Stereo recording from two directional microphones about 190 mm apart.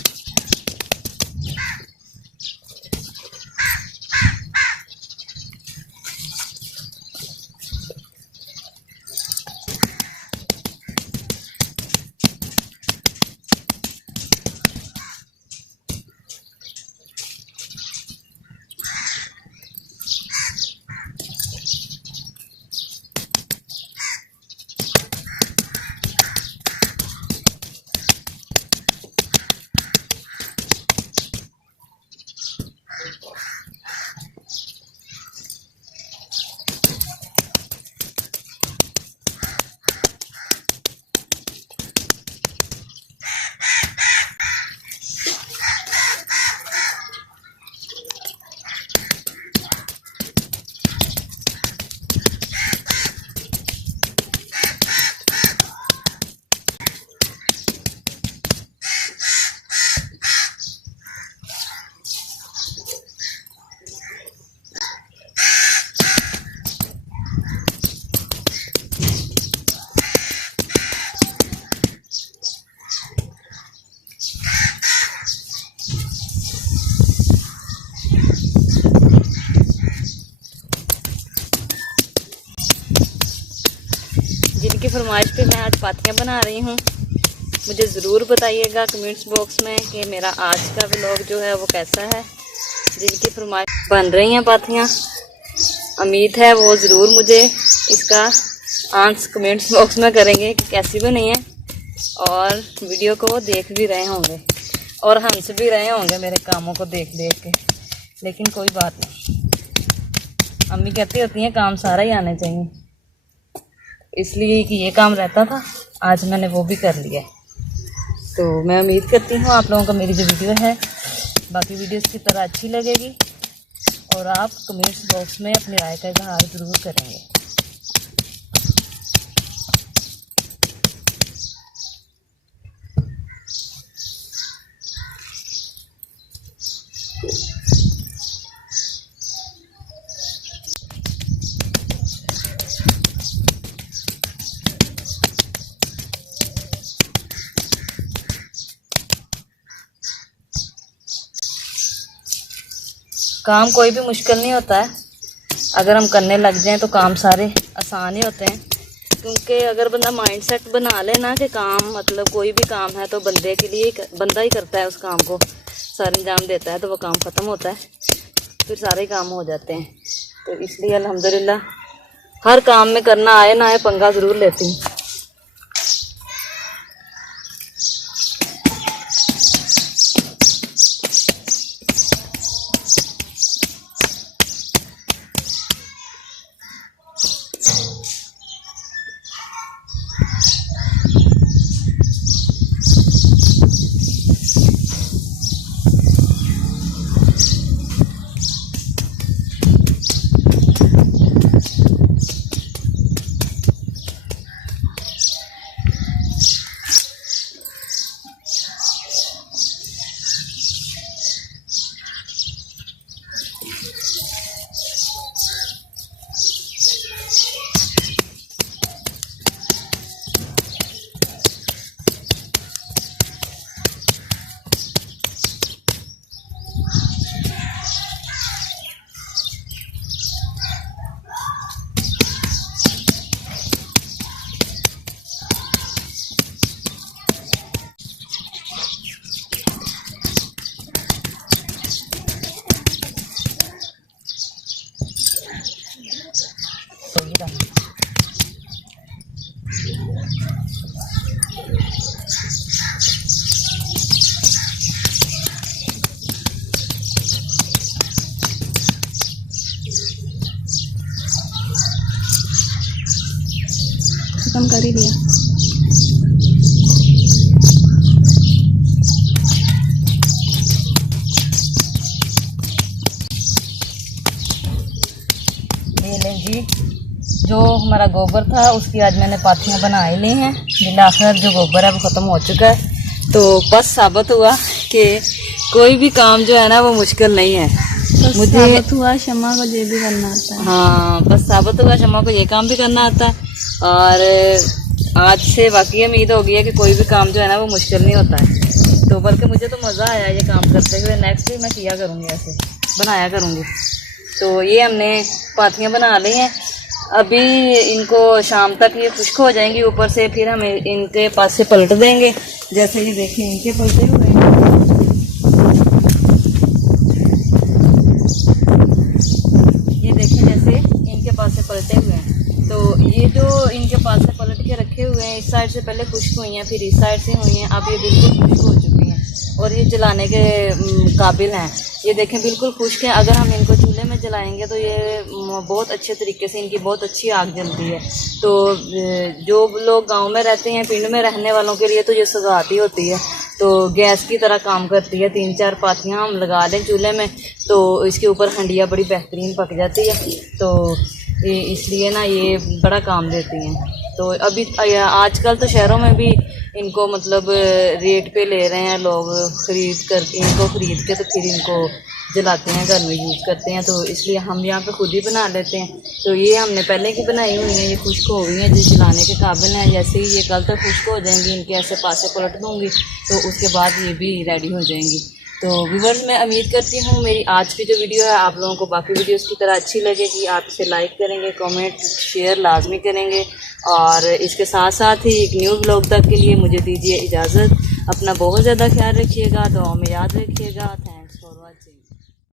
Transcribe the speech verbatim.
जिनकी फरमाइश पे मैं आज पाथियाँ बना रही हूँ। मुझे ज़रूर बताइएगा कमेंट्स बॉक्स में कि मेरा आज का व्लॉग जो है वो कैसा है। जिनकी फरमाइश बन रही हैं पाथियाँ, उम्मीद है वो ज़रूर मुझे इसका आंसर कमेंट्स बॉक्स में करेंगे कि कैसी बनी है, और वीडियो को देख भी रहे होंगे और हंस भी रहे होंगे मेरे कामों को देख देख के। लेकिन कोई बात नहीं, अम्मी कहती होती हैं काम सारा ही आने चाहिए, इसलिए कि ये काम रहता था, आज मैंने वो भी कर लिया। तो मैं उम्मीद करती हूँ आप लोगों को मेरी जो वीडियो है बाकी वीडियोस की तरह अच्छी लगेगी, और आप कमेंट्स बॉक्स में अपनी राय का इज़हार ज़रूर करेंगे। काम कोई भी मुश्किल नहीं होता है, अगर हम करने लग जाएं तो काम सारे आसान ही होते हैं। क्योंकि अगर बंदा माइंडसेट बना लेना कि काम मतलब कोई भी काम है तो बंदे के लिए बंदा ही करता है, उस काम को सर अंजाम देता है, तो वो काम ख़त्म होता है, फिर सारे काम हो जाते हैं। तो इसलिए अल्हम्दुलिल्लाह हर काम में करना आए ना आए पंगा ज़रूर लेती हूँ। कम कर ही दिया। ये लें जी, जो हमारा गोबर था उसकी आज मैंने पाथियाँ बना ली हैं। बिलाखिर जो गोबर है वो ख़त्म हो चुका है। तो बस साबित हुआ कि कोई भी काम जो है ना वो मुश्किल नहीं है। मुझे साबित हुआ शम्मा को ये भी करना आता है। हाँ, बस साबित हुआ शम्मा को ये काम भी करना आता है। और आज से वाकई उम्मीद हो गई है कि कोई भी काम जो है ना वो मुश्किल नहीं होता है। तो बल्कि मुझे तो मज़ा आया ये काम करते हुए। नेक्स्ट भी मैं किया करूँगी, ऐसे बनाया करूँगी। तो ये हमने पाथियाँ बना ली हैं। अभी इनको शाम तक ये खुश्क हो जाएंगी ऊपर से, फिर हम इनके पास से पलट देंगे। जैसे ये देखें, इनके पलटे हुए हैं। ये देखें जैसे इनके पास से पलटे हुए हैं। तो ये जो इनके पास से पलट के रखे हुए हैं, इस साइड से पहले खुश्क हुई हैं, फिर इस साइड से हुई हैं, अब ये बिल्कुल खुश्क हो चुकी हैं और ये जलाने के काबिल हैं। ये देखें बिल्कुल खुश्क है। अगर हम इनको चूल्हे में जलाएंगे तो ये बहुत अच्छे तरीके से इनकी बहुत अच्छी आग जलती है। तो जो लोग गांव में रहते हैं, पिंड में रहने वालों के लिए तो ये सौगात ही होती है। तो गैस की तरह काम करती है। तीन चार पाथियाँ हम लगा दें चूल्हे में तो इसके ऊपर हंडिया बड़ी बेहतरीन पक जाती है। तो इसलिए ना ये बड़ा काम देती हैं। तो अभी आजकल तो शहरों में भी इनको मतलब रेट पे ले रहे हैं लोग, ख़रीद कर इनको ख़रीद के तो फिर इनको जलाते हैं, घर में यूज़ करते हैं। तो इसलिए हम यहाँ पे खुद ही बना लेते हैं। तो ये हमने पहले की बनाई हुई हैं, ये खुश्क हो गई हैं, जो जलाने के काबिल हैं। जैसे ही ये कल तक खुश्क हो जाएंगी, इनके ऐसे पासे पलट दूँगी तो उसके बाद ये भी रेडी हो जाएंगी। तो व्यूअर्स, मैं उम्मीद करती हूँ मेरी आज की जो वीडियो है आप लोगों को बाकी वीडियोस की तरह अच्छी लगेगी। आप इसे लाइक करेंगे, कमेंट शेयर लाजमी करेंगे। और इसके साथ साथ ही एक न्यू व्लॉग तक के लिए मुझे दीजिए इजाज़त। अपना बहुत ज़्यादा ख्याल रखिएगा, दुआ में याद रखिएगा। Thanks for watching.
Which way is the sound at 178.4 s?
40° right (ahead or behind).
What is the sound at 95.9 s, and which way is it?
Speech, centre (ahead or behind).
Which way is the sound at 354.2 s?
Centre (ahead or behind).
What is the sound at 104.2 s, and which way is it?
Chop, 10° right (ahead or behind).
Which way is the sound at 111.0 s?
5° left (ahead or behind).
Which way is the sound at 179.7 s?
50° right (ahead or behind).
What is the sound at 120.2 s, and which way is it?
Speech, centre (ahead or behind).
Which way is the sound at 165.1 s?
15° right (ahead or behind).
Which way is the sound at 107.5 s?
5° right (ahead or behind).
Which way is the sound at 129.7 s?
Centre (ahead or behind).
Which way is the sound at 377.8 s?
5° left (ahead or behind).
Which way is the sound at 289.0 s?
15° left (ahead or behind).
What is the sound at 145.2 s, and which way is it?
Finger snapping, 5° right (ahead or behind).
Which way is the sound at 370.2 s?
25° left (ahead or behind).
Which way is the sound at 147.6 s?
5° right (ahead or behind).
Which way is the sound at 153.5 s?
5° left (ahead or behind).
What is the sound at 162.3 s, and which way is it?
Speech, centre (ahead or behind).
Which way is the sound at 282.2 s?
15° left (ahead or behind).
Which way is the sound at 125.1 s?
Centre (ahead or behind).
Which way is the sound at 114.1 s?
15° left (ahead or behind).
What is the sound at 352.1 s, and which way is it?
Speech, 5° left (ahead or behind).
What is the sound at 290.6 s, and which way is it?
Speech, 5° right (ahead or behind).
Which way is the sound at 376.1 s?
30° left (ahead or behind).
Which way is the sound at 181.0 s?
50° right (ahead or behind).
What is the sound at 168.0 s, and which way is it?
Speech, 10° right (ahead or behind).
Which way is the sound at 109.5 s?
10° right (ahead or behind).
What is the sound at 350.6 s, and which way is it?
Speech, 10° right (ahead or behind).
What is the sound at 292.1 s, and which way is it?
Speech, 20° left (ahead or behind).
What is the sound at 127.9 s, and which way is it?
Chop, 5° right (ahead or behind).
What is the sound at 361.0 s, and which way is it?
Speech, 10° left (ahead or behind).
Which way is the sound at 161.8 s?
Centre (ahead or behind).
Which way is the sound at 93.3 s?
Centre (ahead or behind).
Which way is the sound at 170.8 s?
5° left (ahead or behind).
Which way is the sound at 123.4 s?
5° right (ahead or behind).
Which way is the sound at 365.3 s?
5° left (ahead or behind).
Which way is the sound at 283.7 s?
20° left (ahead or behind).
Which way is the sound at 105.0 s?
10° left (ahead or behind).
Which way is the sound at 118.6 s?
20° left (ahead or behind).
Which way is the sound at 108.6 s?
5° left (ahead or behind).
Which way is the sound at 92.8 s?
10° right (ahead or behind).